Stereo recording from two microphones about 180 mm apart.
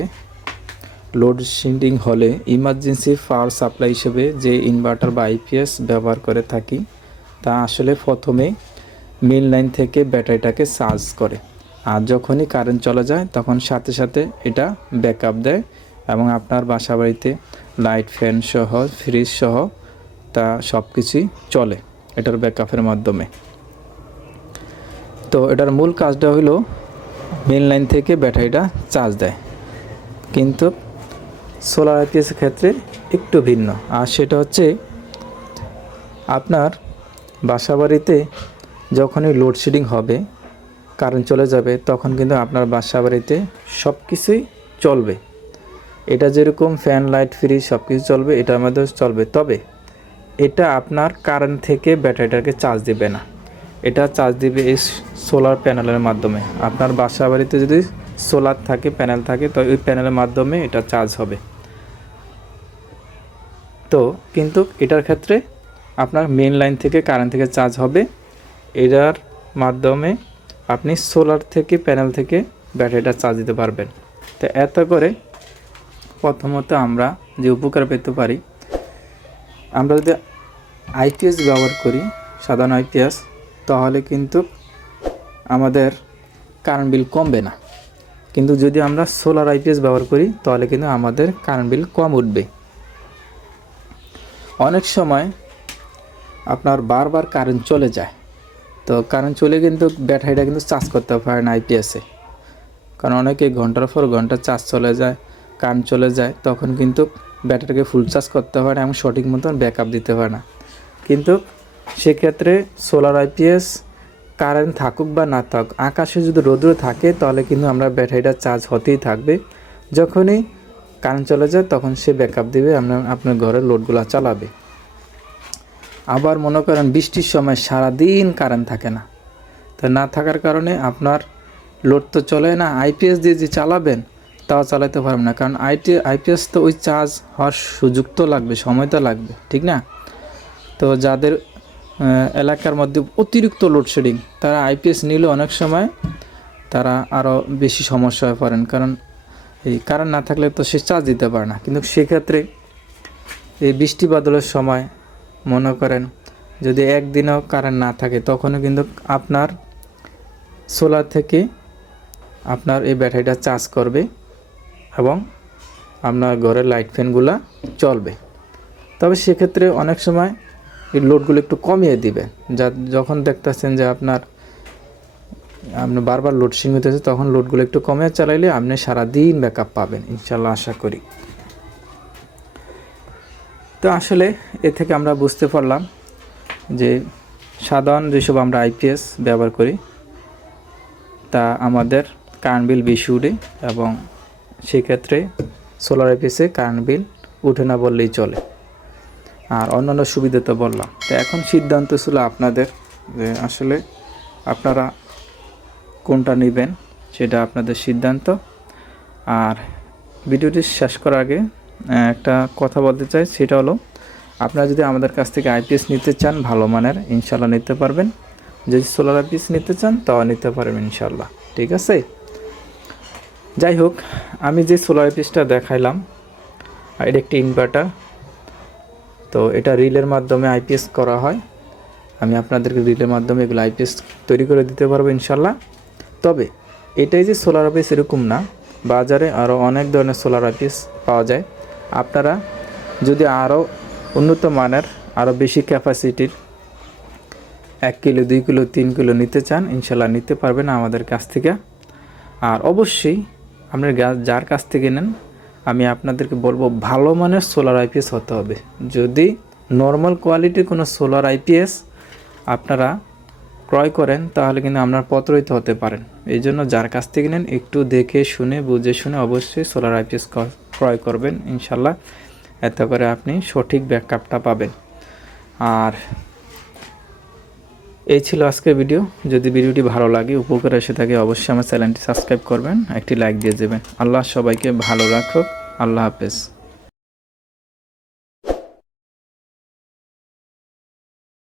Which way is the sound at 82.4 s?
15° right (ahead or behind).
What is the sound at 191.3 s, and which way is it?
Speech, 10° right (ahead or behind).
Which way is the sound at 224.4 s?
10° right (ahead or behind).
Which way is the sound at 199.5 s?
15° right (ahead or behind).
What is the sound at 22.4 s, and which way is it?
Speech, 30° right (ahead or behind).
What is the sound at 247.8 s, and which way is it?
A man's voice, 15° right (ahead or behind).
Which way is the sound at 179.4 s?
20° right (ahead or behind).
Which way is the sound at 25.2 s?
25° right (ahead or behind).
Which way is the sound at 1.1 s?
20° right (ahead or behind).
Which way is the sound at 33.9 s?
25° right (ahead or behind).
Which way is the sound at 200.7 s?
Centre (ahead or behind).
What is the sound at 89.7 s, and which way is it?
Speech, 15° right (ahead or behind).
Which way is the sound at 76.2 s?
15° right (ahead or behind).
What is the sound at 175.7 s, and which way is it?
Speech, 20° right (ahead or behind).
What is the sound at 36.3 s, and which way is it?
Speech, 20° right (ahead or behind).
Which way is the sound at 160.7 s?
20° right (ahead or behind).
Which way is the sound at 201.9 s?
15° right (ahead or behind).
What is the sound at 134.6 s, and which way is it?
Speech, 20° right (ahead or behind).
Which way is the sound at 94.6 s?
20° right (ahead or behind).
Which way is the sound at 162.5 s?
25° right (ahead or behind).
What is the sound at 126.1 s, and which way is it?
Speech, 20° right (ahead or behind).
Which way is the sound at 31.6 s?
15° right (ahead or behind).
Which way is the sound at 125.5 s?
15° right (ahead or behind).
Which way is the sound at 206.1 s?
15° right (ahead or behind).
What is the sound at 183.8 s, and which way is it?
Speech, 10° right (ahead or behind).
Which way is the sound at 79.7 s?
15° right (ahead or behind).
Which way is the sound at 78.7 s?
Centre (ahead or behind).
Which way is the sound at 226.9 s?
10° right (ahead or behind).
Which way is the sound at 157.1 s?
15° right (ahead or behind).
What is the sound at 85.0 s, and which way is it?
Music, centre (ahead or behind).